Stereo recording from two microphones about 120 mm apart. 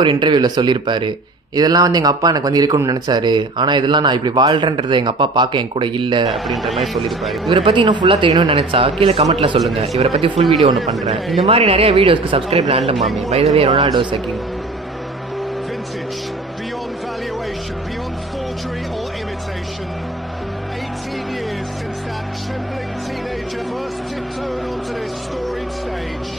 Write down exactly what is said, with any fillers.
ஒரு இன்டர்வியூவில் சொல்லியிருப்பாரு, இதெல்லாம் வந்து எங்கள் அப்பா எனக்கு வந்து இருக்கணும்னு நினச்சாரு, ஆனால் இதெல்லாம் நான் இப்படி வாழ்கிறேன்றதை எங்கள் அப்பா பார்க்க என் கூட இல்லை அப்படின்ற மாதிரி சொல்லியிருப்பாரு. இவரை பற்றி இன்னும் ஃபுல்லாக தெரியணும்னு நினச்சா கீழே கமெண்ட்டில் சொல்லுங்கள், இவரை பற்றி ஃபுல் வீடியோ ஒன்று பண்ணுறேன். இந்த மாதிரி நிறைய வீடியோஸ்க்கு சப்ஸ்கிரைப் ரேண்டம் மாமி. By the way, Ronaldo sucking. Vintage, beyond valuation, beyond forgery or imitation. eighteen years since that trembling teenager first tiptoed onto this storied stage.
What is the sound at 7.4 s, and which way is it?
Speech, 50° right (ahead or behind).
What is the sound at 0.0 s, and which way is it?
Speech, 40° right (ahead or behind).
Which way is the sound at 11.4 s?
60° right (ahead or behind).